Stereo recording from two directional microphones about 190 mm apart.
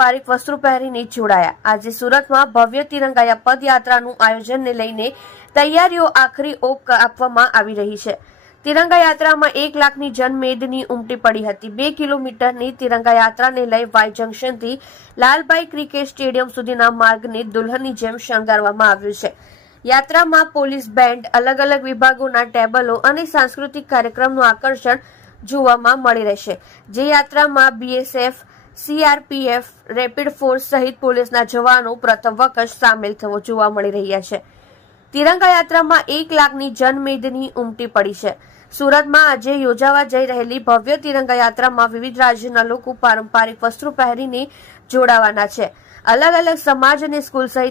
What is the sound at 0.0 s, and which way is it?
A woman's voice, 10° left (ahead or behind).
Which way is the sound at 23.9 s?
15° left (ahead or behind).